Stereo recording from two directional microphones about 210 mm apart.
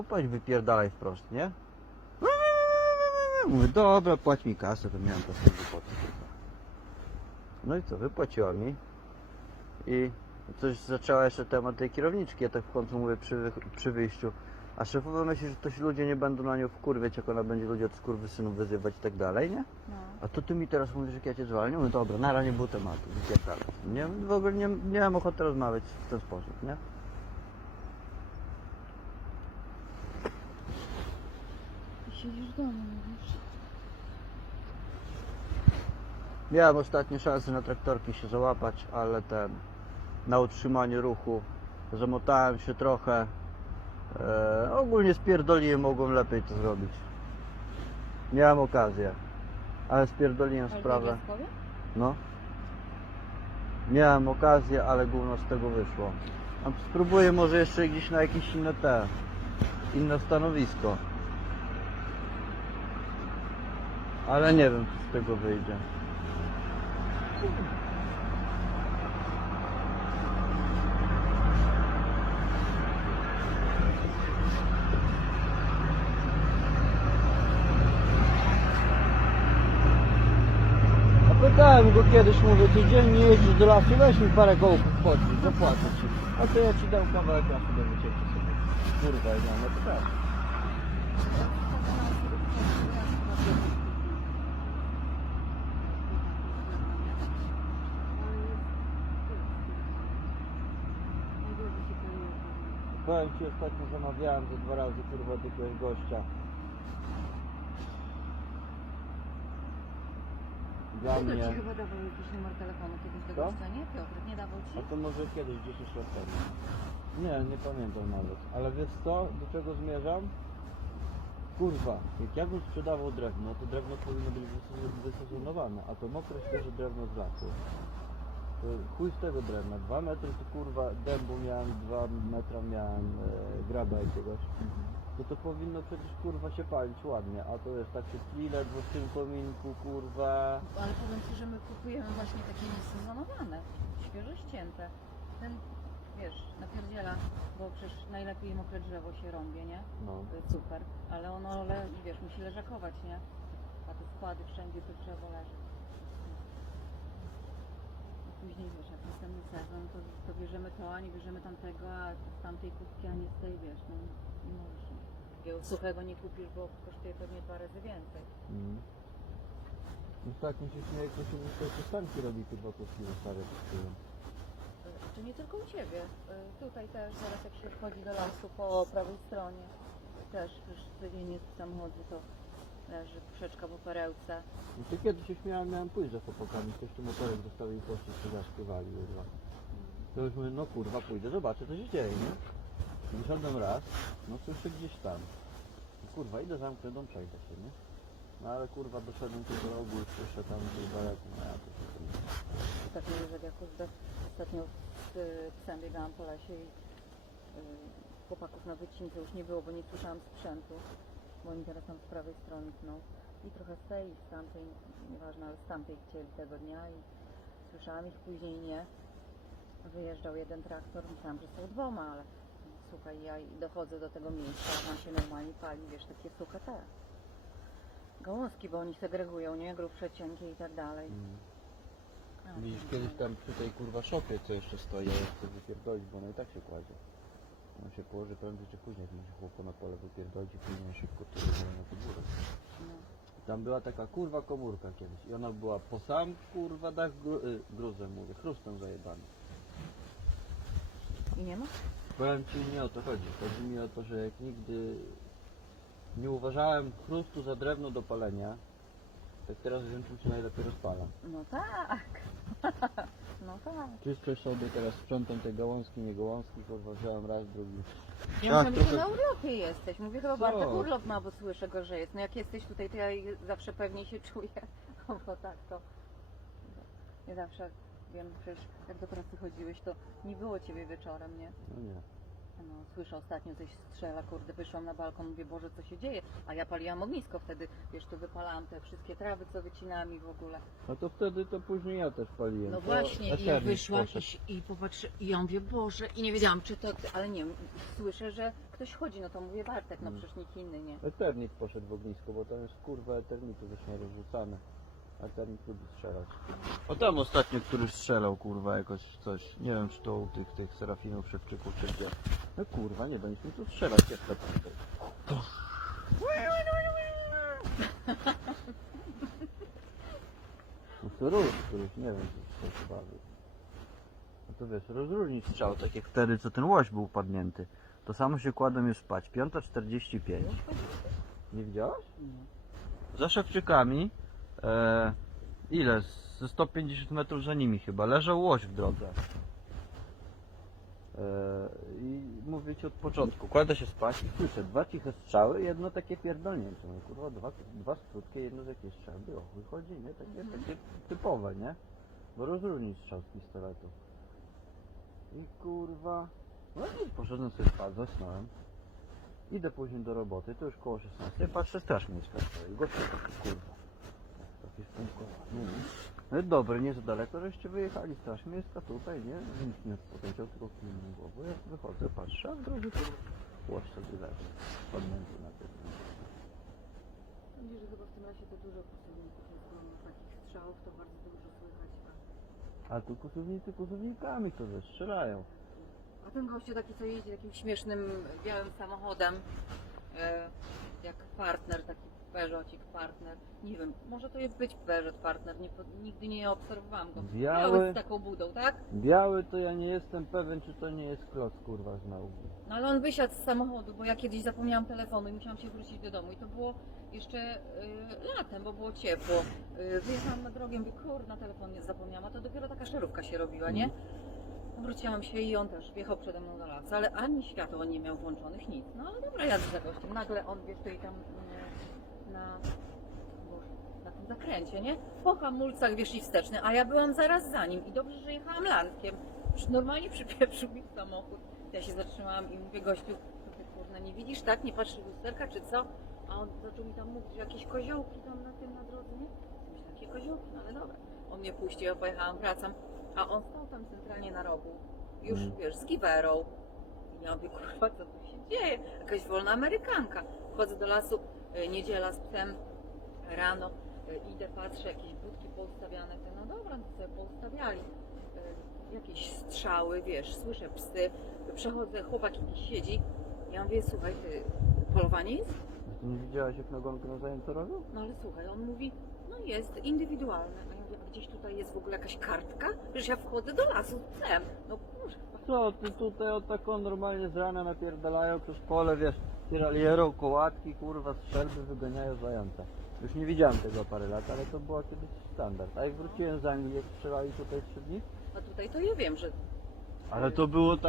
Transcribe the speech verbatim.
Powiedz, wypierdalaj wprost, nie? Mówię, dobra, płać mi kasę, to miałem to sobie wypłacić. No i co, wypłaciła mi. I coś zaczęła jeszcze temat tej kierowniczki, ja tak w końcu mówię przy, przy wyjściu. A szefowa myśli, że to się ludzie nie będą na nią wkurwiać, jak ona będzie ludzi od skurwysynów wyzywać i tak dalej, nie? No. A to ty mi teraz mówisz, że ja cię zwalnię? Mówię, dobra, na razie nie było tematu, nie, w ogóle nie, nie mam ochoty rozmawiać w ten sposób, nie? Siedzisz w domu, mówisz? Miałem ostatnie szanse na traktorki się załapać, ale ten, na utrzymanie ruchu zamotałem się trochę. E, ogólnie spierdoliłem, mogłem lepiej to zrobić. Miałem okazję, ale spierdoliłem ale sprawę. No. Miałem okazję, ale gówno z tego wyszło. A spróbuję może jeszcze gdzieś na jakieś inne te, inne stanowisko. Ale nie wiem, co z tego wyjdzie. Pytałem go kiedyś, mówię, ty dziennie jeździsz do lasu, weź mi parę kołków podbić, zapłacę ci. A to ja ci dam kawałek lasu do wycięcia sobie. Kurwa, ja no to tak. Powiem ci, ostatnio zamawiałem to dwa razy, kurwa, od jakiegoś gościa. Dla Piotr mnie... ci chyba dawał jakiś numer telefonu kiedyś do gościa, nie? Piotr, nie dawał ci? A to może kiedyś, dziesięć lat temu. Nie, nie pamiętam nawet. Ale wiesz co? Do czego zmierzam? Kurwa, jak ja bym sprzedawał drewno, to drewno powinno być wysezonowane, a to mokre, świeże drewno z lasu. To chuj z tego drewna, dwa metry to kurwa dębu miałem, dwa metra miałem e, graba jakiegoś. To to powinno przecież kurwa się palić ładnie, a to jest tak się tli ledwo w tym kominku, kurwa. Ale powiem ci, że my kupujemy właśnie takie niesezonowane, świeże ścięte. Ten, wiesz, napierdziela, bo przecież najlepiej mokre drzewo się rąbie, nie? No. To jest super, ale ono, le, wiesz, musi leżakować, nie? A te składy wszędzie to drzewo leży. Później wiesz, jak następny sezon, to, to bierzemy to, a nie bierzemy tamtego, a z tamtej kubki, a nie z tej, wiesz, no nie możesz. Takiego suchego nie kupisz, bo kosztuje pewnie dwa razy więcej. Mm. No tak, mi się śmieje, jak to się te kostanki robi, kurwa, polskiego stare kosztują. Czy nie tylko u Ciebie, tutaj też, zaraz jak się wchodzi do lasu po prawej stronie, też już codziennie w samochodzie to leży puszeczka po perełce. No to kiedy się śmiałem, miałem pójść za chłopakami, ktoś tu motorek zostawił i poszli się zaśpiewali, kurwa. To już mówię, no kurwa, pójdę, zobaczę, co się dzieje, nie? Wyszedłem raz, no słyszę gdzieś tam. No, kurwa, idę zamknę dom, przejdę się, nie? No ale kurwa, doszedłem tu do rogu i słyszę tam gdzieś daleko, no ja to się nie. Tak mówię, że ja kurde, ostatnio z psem biegałam po lesie i yy, chłopaków na wycince już nie było, bo nie słyszałam sprzętu. Bo oni teraz tam z prawej strony tną. I trochę z tej, z tamtej, nieważne, ale z tamtej chcieli tego dnia i słyszałam ich, później nie. Wyjeżdżał jeden traktor, myślałam, że są dwoma, ale słuchaj, ja dochodzę do tego miejsca, tam się normalnie pali, wiesz, takie suche te gałązki, bo oni segregują, nie? Grubsze, cienkie i tak dalej. Mm. A, widzisz, kiedyś tam przy tej kurwa szopie, co jeszcze stoi, ja chcę wypierdolić, bo ona i tak się kładzie. On się położy prędzej czy później, jak będzie chłopo na pole wypierdolić i później szybko to robią na podwórek. No. Tam była taka kurwa komórka kiedyś i ona była po sam kurwa dach gru, y, gruzem, mówię, chrustem zajebany. I nie ma? Powiem ci, nie o to chodzi. Chodzi mi o to, że jak nigdy Nie uważałem chrustu za drewno do palenia. Tak teraz wiem, czym się najlepiej rozpala. No tak. No tak. Czyszczę sobie teraz, sprzątam te gałązki, nie gałązki, kurwa, wziąłem raz, drugi. Ja myślę, trochę... że na urlopie jesteś. Mówię, chyba Bartek urlop ma, bo słyszę go, że jest. No jak jesteś tutaj, to ja zawsze pewnie się czuję. Bo tak to... Nie zawsze wiem, przecież jak do pracy chodziłeś, to nie było ciebie wieczorem, nie? No nie. No, słyszę ostatnio coś strzela, kurde, wyszłam na balkon, mówię, Boże, co się dzieje? A ja paliłam ognisko wtedy, wiesz, to wypalałam te wszystkie trawy, co wycinam i w ogóle. No to wtedy to później ja też paliłem. No właśnie, i ja wyszłam i, i popatrzę, i ja mówię, Boże, i nie wiedziałam, czy to, ale nie, słyszę, że ktoś chodzi, no to mówię, Bartek, no przecież nikt inny, nie? Eternit poszedł w ognisko, bo tam jest kurwa eternitu właśnie rozrzucane. Eternit lubi strzelać. O tam ostatnio któryś strzelał, kurwa, jakoś coś, nie wiem, czy to u tych, tych Serafinów, Szewczyków, czy gdzie. No kurwa, nie będziemy tu strzelać jeszcze. No to róż, któryś, nie wiem, co się bawi. No to wiesz, rozróżnić strzał, tak jak wtedy, co ten łoś był upadnięty. To samo się kładłem już spać, piąta czterdzieści pięć. Nie widziałaś? Za Szewczykami, e, ile? Ze sto pięćdziesiąt metrów za nimi chyba, leżał łoś w drodze. I mówię ci od początku, kładę się spać i słyszę dwa ciche strzały, jedno takie pierdolnięcie. No kurwa, dwa, dwa krótkie, jedno z jakiejś strzały było. Wychodzi, nie? Takie, takie typowe, nie? Bo rozróżnić strzał z pistoletu. I kurwa, no i poszedłem sobie spać, zasnąłem. Idę później do roboty, to już koło szesnastej, patrzę, strasznie jest stoi. Gościu taki, kurwa. Taki spółkowa. No dobry, nie za daleko, żeście wyjechali, strasznie jest tutaj, nie? Nic nie odpowiedział, tylko chwilę głową. Ja wychodzę, patrzę, a w drodze to łoś sobie leży. Podmięty na tym. Sądzisz, że chyba w tym razie to dużo kusowników jest, bo takich strzałów to bardzo dużo słychać. A, a tu kusownicy kusownikami to strzelają. A ten gościu taki, co jeździ takim śmiesznym, białym samochodem, e, jak partner, taki Peugeotik partner, nie wiem, może to jest być Peugeot partner, nie, nigdy nie obserwowałam go. Biały, biały z taką budą, tak? Biały to ja nie jestem pewien, czy to nie jest kloc, kurwa, z nauki. No ale on wysiadł z samochodu, bo ja kiedyś zapomniałam telefonu i musiałam się wrócić do domu i to było jeszcze y, latem, bo było ciepło. Y, wyjechałam na drogę, mówię, kurna, telefon nie zapomniałam, a to dopiero taka szerówka się robiła, nie? Wróciłam się i on też wjechał przede mną do lasu, ale ani światła on nie miał włączonych, nic. No ale dobra, jadę za gościem. Nagle on, wiesz, tutaj tam y, na, na tym zakręcie, nie? Po hamulcach, wiesz, i wsteczny, a ja byłam zaraz za nim i dobrze, że jechałam lankiem. Normalnie przypieprzył mi samochód. Ja się zatrzymałam i mówię, gościu, to ty kurna, nie widzisz, tak? Nie patrzysz w lusterka, czy co? A on zaczął mi tam mówić, że jakieś koziołki tam na tym, na drodze, nie? Myślę, jakie koziołki, no ale dobra. On mnie puścił, ja pojechałam, wracam. A on stał tam centralnie na rogu, już mm. wiesz, z giwerą. I ja mówię, kurwa, co tu się dzieje? Jakaś wolna Amerykanka. Wchodzę do lasu, y, niedziela z psem, rano, y, idę, patrzę, jakieś budki poustawiane, te, no dobra, no sobie poustawiali. Y, jakieś strzały, wiesz, słyszę psy, przechodzę, chłopak jakiś siedzi. Ja mówię, słuchaj, ty, polowanie jest? Nie widziałaś, jak nagonkę na zajęto robią? No ale słuchaj, on mówi, no jest, indywidualne. A ja mówię, a gdzieś tutaj jest w ogóle jakaś kartka? Przecież ja wchodzę do lasu z psem. No kurwa. Co, ty tutaj o taką normalnie z rana napierdalają przez pole, wiesz, tyralierą, kołatki, kurwa, strzelby wyganiają zająca. Już nie widziałem tego parę lat, ale to była kiedyś standard. A jak wróciłem z Anglii, jak strzelali tutaj trzy dni? A tutaj to ja wiem, że... Ale to było tak...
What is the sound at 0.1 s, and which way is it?
Speech, 20° right (ahead or behind).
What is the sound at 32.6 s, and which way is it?
Speech, 20° left (ahead or behind).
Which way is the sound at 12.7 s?
Centre (ahead or behind).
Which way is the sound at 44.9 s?
15° right (ahead or behind).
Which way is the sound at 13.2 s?
15° right (ahead or behind).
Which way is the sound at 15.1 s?
10° right (ahead or behind).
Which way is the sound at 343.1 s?
Centre (ahead or behind).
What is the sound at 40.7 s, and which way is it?
Speech, 15° right (ahead or behind).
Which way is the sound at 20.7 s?
Centre (ahead or behind).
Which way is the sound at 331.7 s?
10° right (ahead or behind).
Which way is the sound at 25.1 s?
Centre (ahead or behind).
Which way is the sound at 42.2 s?
15° right (ahead or behind).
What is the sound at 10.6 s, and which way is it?
Speech, 25° right (ahead or behind).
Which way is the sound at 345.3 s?
20° right (ahead or behind).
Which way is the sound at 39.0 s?
15° right (ahead or behind).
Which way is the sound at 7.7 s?
10° right (ahead or behind).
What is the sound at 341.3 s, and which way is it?
A man's voice, 20° right (ahead or behind).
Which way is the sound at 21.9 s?
15° right (ahead or behind).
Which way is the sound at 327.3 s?
10° right (ahead or behind).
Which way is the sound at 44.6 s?
5° right (ahead or behind).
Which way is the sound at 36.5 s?
10° right (ahead or behind).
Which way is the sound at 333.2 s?
20° right (ahead or behind).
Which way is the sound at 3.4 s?
15° right (ahead or behind).